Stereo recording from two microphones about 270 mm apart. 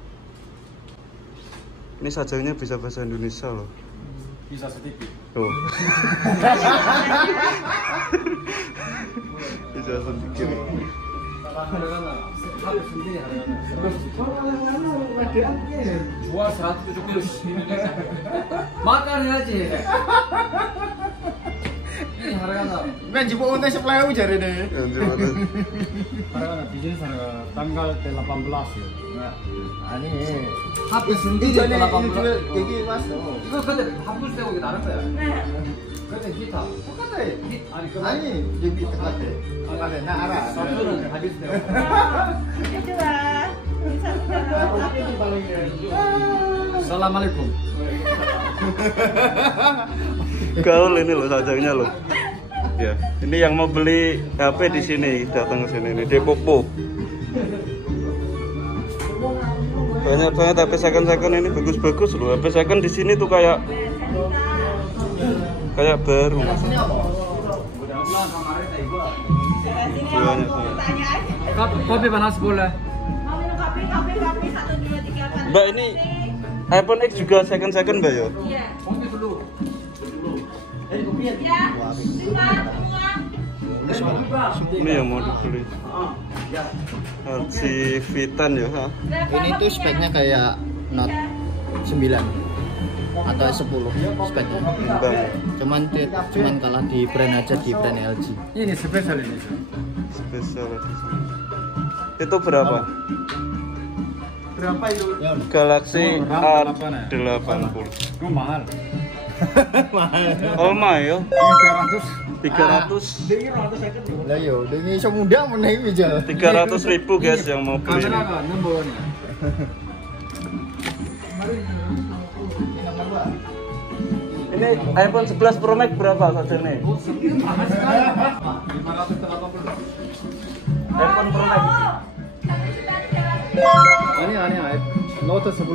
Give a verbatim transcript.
Ini sajanya bisa bahasa Indonesia loh. Bisa sedikit. Oh. bisa sedikit. Jual seratus tujuh puluh. Makan aja. Ini harganya. Kan jemput untuk supply ujar ini. Harganya bisnis harga tanggal delapan belas ya. Nah, ini habis sendiri delapan belas. Gigi mas. Itu 근데 habis 되고 이게 다른 거야. 근데 기타 똑같아. 아니 그 아니 여기 똑같아. 똑같아. 나 알아. 서브는 habis 되고. 좋아. Assalamualaikum. Gaul ini loh sajangnya loh. Ya, ini yang mau beli H P di sini datang ke sini nih, Depopo. Banyak banget H P second-second ini bagus-bagus loh. H P second di sini tuh kayak kayak baru mas. Banyak banget. Kopi panas boleh. Kopi, kopi, satu, dua, tiga, empat. Mbak ini iPhone X juga second-second mbak ya? Iya. Kopi dulu. Ya, ini yang mau dibeli. L G Vitan ya. Ha? Ini tuh speknya kayak Note sembilan atau S sepuluh speknya. Cuman cuman kalah di brand aja, di brand L G. Ini spesial ini. Spesial edition. Itu berapa? Berapa itu? Galaxy A delapan puluh. Itu mahal. Oh my yo, tiga ratus, tiga ratus. Lah yo, dengan semudah menaik bijak. Tiga ratus ribu guys yang mau beli. Kamera kan, nomornya. Ini iPhone sebelas Pro Max berapa saja nih? lima ratus delapan puluh. iPhone Pro Max. Ini ini Note sepuluh.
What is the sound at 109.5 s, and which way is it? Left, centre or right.
Speech, right.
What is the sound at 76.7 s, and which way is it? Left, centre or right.
Speech, centre.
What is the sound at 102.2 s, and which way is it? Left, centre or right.
Speech, centre.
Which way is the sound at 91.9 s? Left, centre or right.
Centre.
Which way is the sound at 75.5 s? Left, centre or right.
Left.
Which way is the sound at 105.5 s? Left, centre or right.
Centre.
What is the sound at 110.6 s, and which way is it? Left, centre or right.
Speech, centre.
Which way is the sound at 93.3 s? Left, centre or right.
Centre.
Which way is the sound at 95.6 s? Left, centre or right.
Centre.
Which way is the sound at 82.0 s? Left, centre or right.
Centre.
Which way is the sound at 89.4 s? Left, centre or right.
Right.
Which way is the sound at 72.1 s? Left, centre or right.
Centre.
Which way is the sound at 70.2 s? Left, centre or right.
Centre.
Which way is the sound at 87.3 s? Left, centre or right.
Centre.